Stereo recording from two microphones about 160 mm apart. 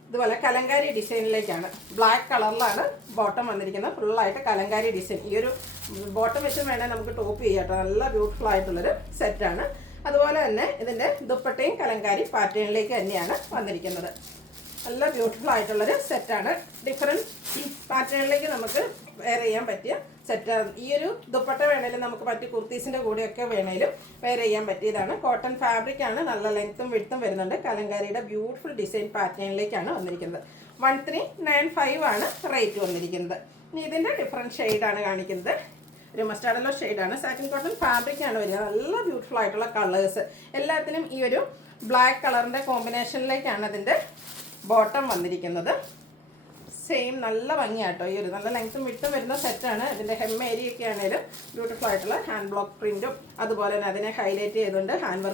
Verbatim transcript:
ഇതുപോലെ കലങ്കാരി ഡിസൈനിലേക്കാണ്. ബ്ലാക്ക് കളറിലാണ് ബോട്ടം വന്നിരിക്കുന്നത്. ഫുള്ളായിട്ട് കലങ്കാരി ഡിസൈൻ. ഈ ഒരു ബോട്ടം വെച്ചും വേണേൽ നമുക്ക് ടോപ്പ് ചെയ്യാം കേട്ടോ. നല്ല ബ്യൂട്ടിഫുൾ ആയിട്ടുള്ളൊരു സെറ്റാണ്. അതുപോലെ തന്നെ ഇതിൻ്റെ ദുപ്പട്ടയും കലങ്കാരി പാറ്റേണിലേക്ക് തന്നെയാണ് വന്നിരിക്കുന്നത്. നല്ല ബ്യൂട്ടിഫുൾ ആയിട്ടുള്ളൊരു സെറ്റാണ്. ഡിഫറെൻറ്റ് പാറ്റേണിലേക്ക് നമുക്ക് വെയർ ചെയ്യാൻ പറ്റിയ സെറ്റാണ്. ഈ ഒരു ദുപ്പട്ട വേണേലും നമുക്ക് പറ്റിയ കുർത്തീസിൻ്റെ കൂടെയൊക്കെ വേണേലും വെയർ ചെയ്യാൻ പറ്റിയതാണ്. കോട്ടൺ ഫാബ്രിക് ആണ്. നല്ല ലെങ്ത്തും വിഡ്ത്തും വരുന്നുണ്ട്. കലങ്കാരിയുടെ ബ്യൂട്ടിഫുൾ ഡിസൈൻ പാറ്റേണിലേക്കാണ് വന്നിരിക്കുന്നത്. വൺ ത്രീ നയൻ ഫൈവ് ആണ് റേറ്റ് വന്നിരിക്കുന്നത്. ഇനി ഇതിൻ്റെ ഡിഫറെൻറ്റ് ഷെയ്ഡാണ് കാണിക്കുന്നത്. ഒരു മസ്റ്റാർഡ് യെല്ലോ ഷെയ്ഡാണ്. സാറ്റിൻ കോട്ടൺ ഫാബ്രിക്കാണ് വരിക. നല്ല ബ്യൂട്ടിഫുൾ ആയിട്ടുള്ള കളേഴ്സ്. എല്ലാത്തിനും ഈ ഒരു ബ്ലാക്ക് കളറിൻ്റെ കോമ്പിനേഷനിലേക്കാണ് അതിൻ്റെ ബോട്ടം വന്നിരിക്കുന്നത്. സെയിം നല്ല ഭംഗിയാട്ടോ. ഈ ഒരു നല്ല ലെങ്ത്തും വിട്ടും വരുന്ന സെറ്റാണ്. ഇതിൻ്റെ ഹെം ഏരിയൊക്കെ ആണെങ്കിലും ബ്യൂട്ടിഫുൾ ആയിട്ടുള്ള ഹാൻഡ് ബ്ലോക്ക് പ്രിൻറ്റും അതുപോലെ തന്നെ അതിനെ ഹൈലൈറ്റ് ചെയ്തുകൊണ്ട് ഹാൻഡ് വർക്ക്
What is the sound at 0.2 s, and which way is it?
A woman's voice, 15° left (ahead or behind).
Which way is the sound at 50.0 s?
15° left (ahead or behind).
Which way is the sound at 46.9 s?
15° left (ahead or behind).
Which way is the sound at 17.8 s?
15° left (ahead or behind).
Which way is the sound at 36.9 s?
15° left (ahead or behind).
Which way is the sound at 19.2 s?
15° left (ahead or behind).